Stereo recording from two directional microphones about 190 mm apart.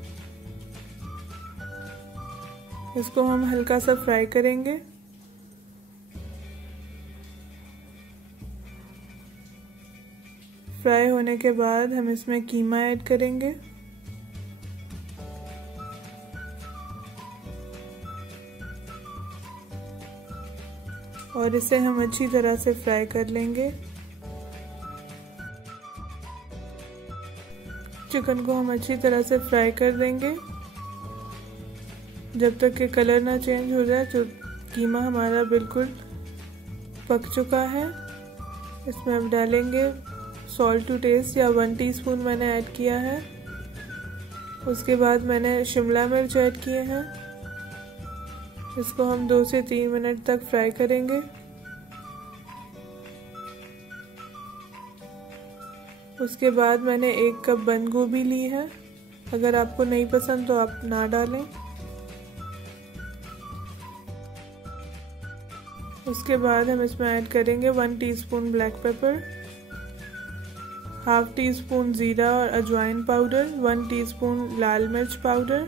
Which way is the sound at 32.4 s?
30° right (ahead or behind).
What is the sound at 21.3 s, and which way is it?
A woman's voice, 30° right (ahead or behind).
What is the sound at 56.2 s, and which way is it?
A woman's voice, 25° right (ahead or behind).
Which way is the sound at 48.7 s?
30° right (ahead or behind).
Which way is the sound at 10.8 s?
30° right (ahead or behind).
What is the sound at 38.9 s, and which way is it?
A woman's voice, 30° right (ahead or behind).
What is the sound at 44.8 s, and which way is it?
A woman's voice, 25° right (ahead or behind).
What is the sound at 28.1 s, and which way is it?
A woman's voice, 30° right (ahead or behind).